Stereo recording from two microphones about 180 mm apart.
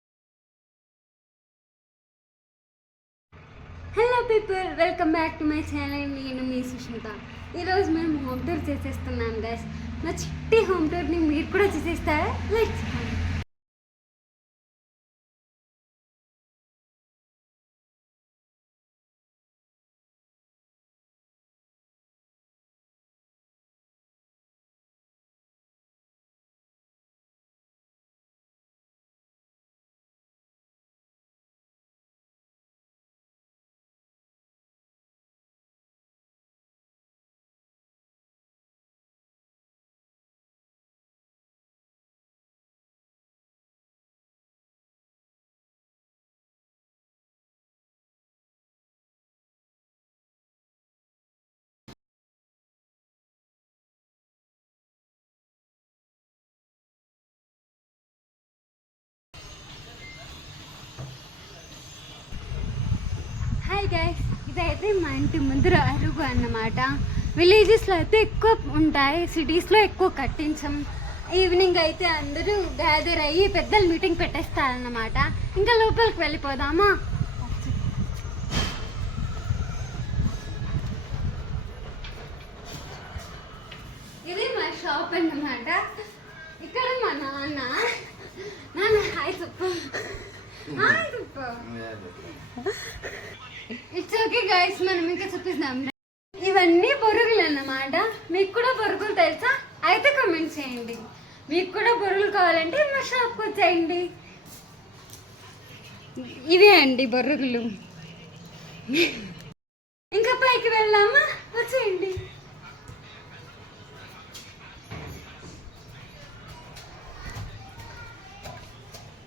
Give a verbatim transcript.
Hello people, welcome back to my channel. నేను మీ సుష్మిత. ఈరోజు మేము హోమ్ టూర్ చేసేస్తున్నాం గైస్. మా చిట్టి హోమ్ టూర్ని మీరు కూడా చేసేస్తారా? Let's go. హాయ్ గైస్, ఇదైతే మా ఇంటి ముందర అరుగు అన్నమాట. విలేజెస్లో అయితే ఎక్కువ ఉంటాయి, సిటీస్లో ఎక్కువ కట్టించాం. ఈవినింగ్ అయితే అందరూ గ్యాదర్ అయ్యి పెద్దలు మీటింగ్ పెట్టేస్తారన్నమాట. ఇంకా లోపలికి వెళ్ళిపోదామా? ఇది మా షాప్ అన్నమాట. ఇక్కడ మా నాన్న నాన్న హాయ్ చెప్పు. హాయ్ చెప్పు. ఇట్స్ ఓకే గైస్, మనం ఇంకా చూపిస్తాం. ఇవన్నీ బొరుగులు అన్నమాట. మీకు కూడా బొరుగులు తెలుసా? అయితే కామెంట్ చేయండి. మీకు కూడా బొరుగులు కావాలంటే మా షాప్కి వచ్చేయండి. ఇవే అండి బొరుగులు. ఇంకా పైకి వెళ్దామా? వచ్చేయండి.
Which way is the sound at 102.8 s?
5° left (ahead or behind).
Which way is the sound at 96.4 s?
10° left (ahead or behind).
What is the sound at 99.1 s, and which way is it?
A woman's voice, centre (ahead or behind).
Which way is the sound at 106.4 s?
55° left (ahead or behind).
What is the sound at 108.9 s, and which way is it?
A woman's voice, 50° left (ahead or behind).